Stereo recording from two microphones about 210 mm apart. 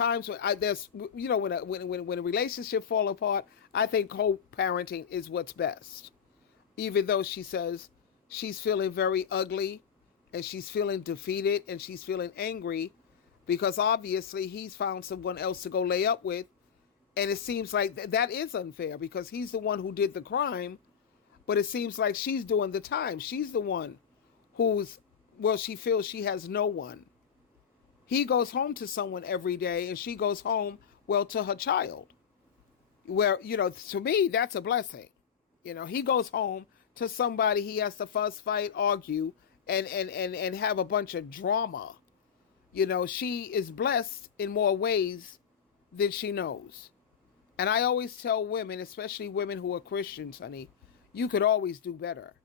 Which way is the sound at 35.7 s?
55° left (ahead or behind).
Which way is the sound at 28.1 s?
50° left (ahead or behind).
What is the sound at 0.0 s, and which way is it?
Speech, 50° left (ahead or behind).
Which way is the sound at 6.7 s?
50° left (ahead or behind).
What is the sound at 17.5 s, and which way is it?
Speech, 50° left (ahead or behind).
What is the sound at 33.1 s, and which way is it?
Speech, 50° left (ahead or behind).